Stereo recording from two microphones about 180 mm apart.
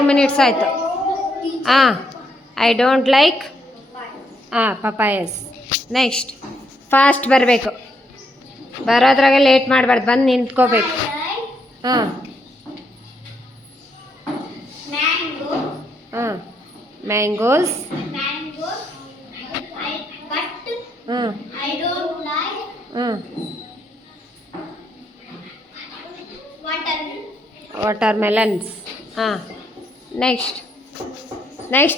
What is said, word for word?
Minutes ಆಯಿತು. ಹಾಂ, I don't like ಹಾಂ ಪಪಾಯಸ್. ನೆಕ್ಸ್ಟ್ ಫಾಸ್ಟ್ ಬರಬೇಕು, ಬರೋದ್ರಾಗೆ ಲೇಟ್ ಮಾಡಬಾರ್ದು, ಬಂದು ನಿಂತ್ಕೋಬೇಕು. ಹಾಂ ಹಾಂ ಮ್ಯಾಂಗೋಸ್. ಹಾಂ ಹಾಂ ವಾಟರ್ ಮೆಲನ್ಸ್. ಹಾಂ ನೆಕ್ಸ್ಟ್ ನೆಕ್ಸ್ಟ್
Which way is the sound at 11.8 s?
20° right (ahead or behind).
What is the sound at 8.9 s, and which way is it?
A woman's voice, centre (ahead or behind).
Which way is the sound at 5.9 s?
5° left (ahead or behind).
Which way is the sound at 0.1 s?
5° left (ahead or behind).